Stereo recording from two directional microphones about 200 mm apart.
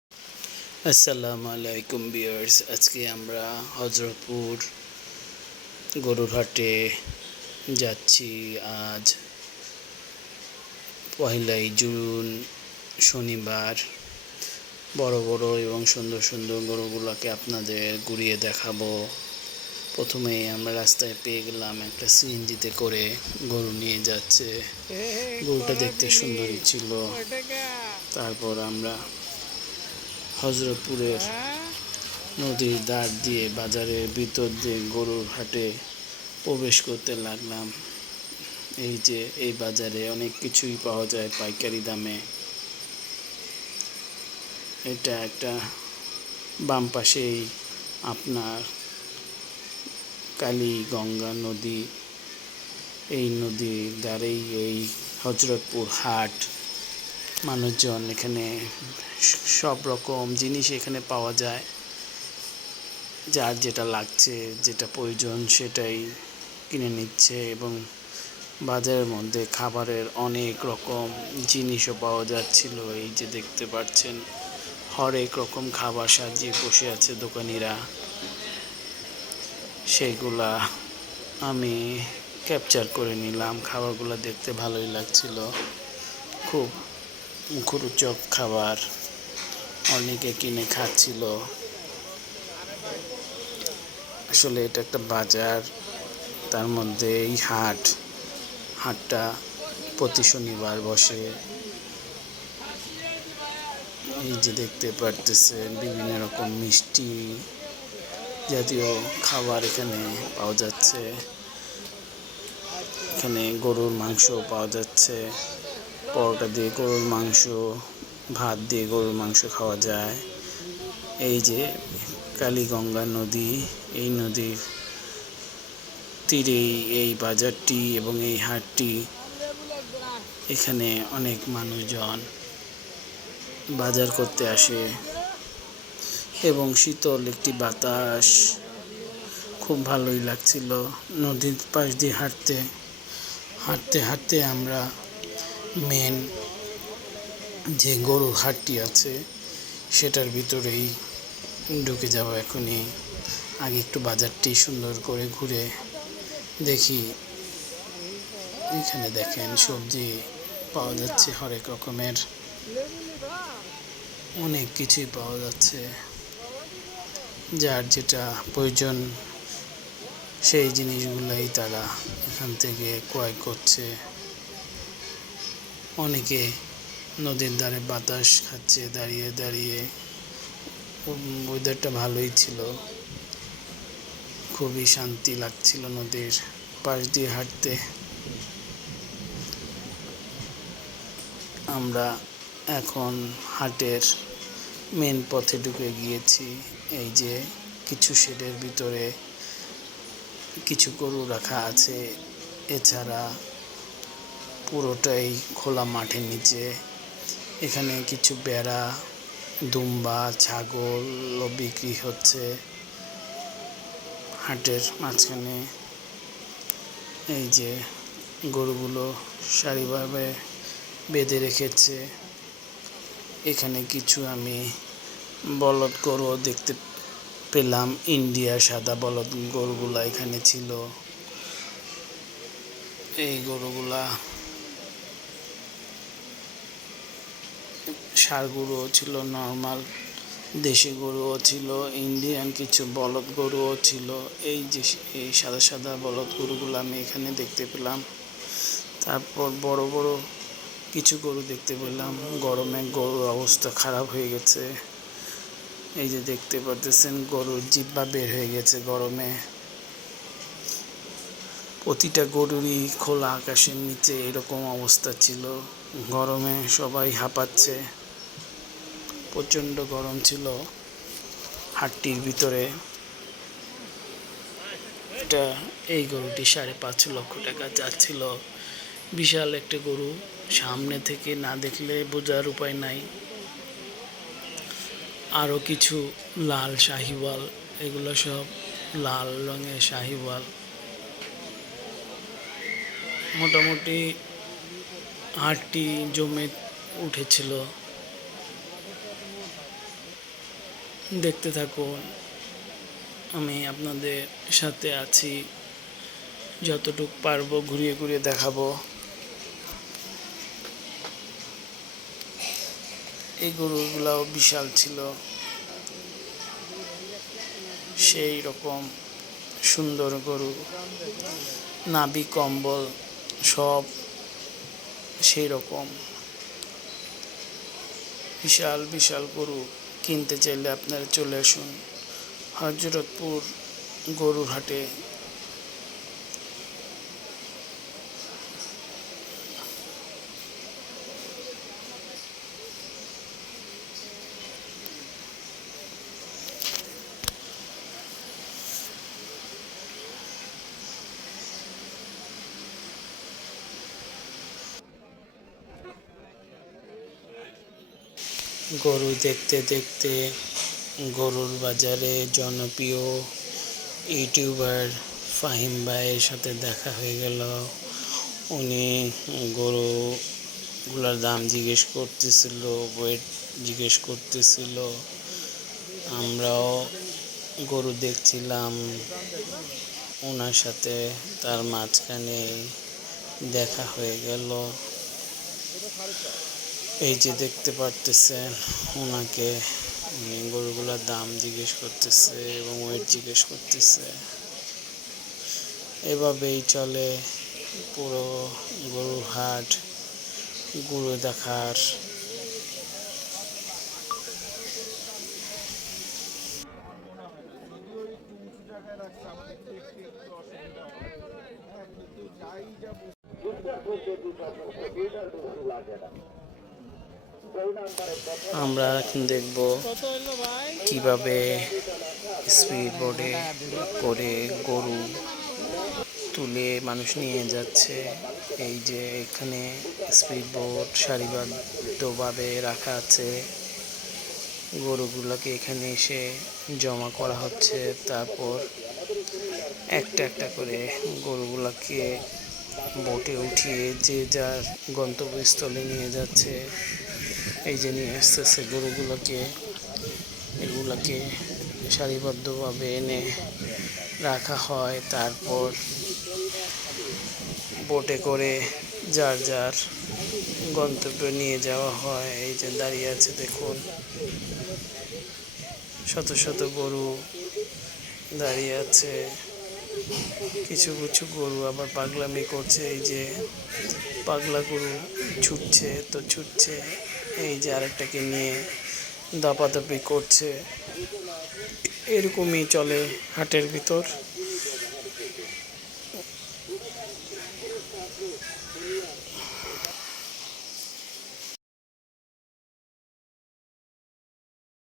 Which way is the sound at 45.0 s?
5° left (ahead or behind).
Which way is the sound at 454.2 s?
10° left (ahead or behind).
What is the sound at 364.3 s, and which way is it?
Speech, 15° left (ahead or behind).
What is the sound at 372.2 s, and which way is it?
Speech, 5° right (ahead or behind).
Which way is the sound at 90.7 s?
15° left (ahead or behind).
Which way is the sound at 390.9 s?
10° left (ahead or behind).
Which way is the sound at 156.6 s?
20° left (ahead or behind).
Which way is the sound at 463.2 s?
10° right (ahead or behind).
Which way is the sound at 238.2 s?
10° left (ahead or behind).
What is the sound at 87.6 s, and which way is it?
Speech, 15° left (ahead or behind).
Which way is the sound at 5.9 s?
20° left (ahead or behind).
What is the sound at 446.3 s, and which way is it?
Music, 10° right (ahead or behind).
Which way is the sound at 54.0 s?
10° left (ahead or behind).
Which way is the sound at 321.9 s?
5° left (ahead or behind).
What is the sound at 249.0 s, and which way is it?
Speech, 15° left (ahead or behind).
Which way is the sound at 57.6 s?
15° left (ahead or behind).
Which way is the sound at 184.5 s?
10° left (ahead or behind).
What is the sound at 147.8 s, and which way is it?
Speech, 10° left (ahead or behind).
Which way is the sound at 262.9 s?
5° left (ahead or behind).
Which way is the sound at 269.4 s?
5° left (ahead or behind).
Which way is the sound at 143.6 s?
15° left (ahead or behind).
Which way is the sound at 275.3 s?
10° left (ahead or behind).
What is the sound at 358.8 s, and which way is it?
Speech, 15° left (ahead or behind).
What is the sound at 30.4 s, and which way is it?
Speech, 15° left (ahead or behind).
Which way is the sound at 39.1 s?
15° left (ahead or behind).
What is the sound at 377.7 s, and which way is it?
Speech, 10° left (ahead or behind).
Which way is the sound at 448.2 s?
5° left (ahead or behind).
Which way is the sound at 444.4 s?
10° left (ahead or behind).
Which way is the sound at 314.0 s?
10° left (ahead or behind).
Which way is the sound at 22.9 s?
35° left (ahead or behind).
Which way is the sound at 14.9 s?
20° left (ahead or behind).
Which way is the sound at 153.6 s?
10° left (ahead or behind).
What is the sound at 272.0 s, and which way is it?
Speech, 5° left (ahead or behind).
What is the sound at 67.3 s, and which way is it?
Speech, 10° left (ahead or behind).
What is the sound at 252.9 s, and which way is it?
Speech, 10° left (ahead or behind).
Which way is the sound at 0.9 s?
25° left (ahead or behind).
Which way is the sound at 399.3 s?
5° left (ahead or behind).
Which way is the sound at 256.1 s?
10° right (ahead or behind).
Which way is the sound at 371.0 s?
15° left (ahead or behind).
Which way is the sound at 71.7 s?
10° left (ahead or behind).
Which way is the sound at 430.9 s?
5° left (ahead or behind).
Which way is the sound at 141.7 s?
15° left (ahead or behind).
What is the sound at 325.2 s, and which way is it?
Speech, centre (ahead or behind).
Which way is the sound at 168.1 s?
15° left (ahead or behind).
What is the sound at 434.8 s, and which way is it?
Speech, 10° left (ahead or behind).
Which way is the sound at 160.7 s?
10° left (ahead or behind).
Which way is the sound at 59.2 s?
5° left (ahead or behind).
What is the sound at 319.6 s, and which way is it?
Speech, 5° left (ahead or behind).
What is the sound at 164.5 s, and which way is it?
Speech, 10° left (ahead or behind).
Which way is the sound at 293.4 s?
15° left (ahead or behind).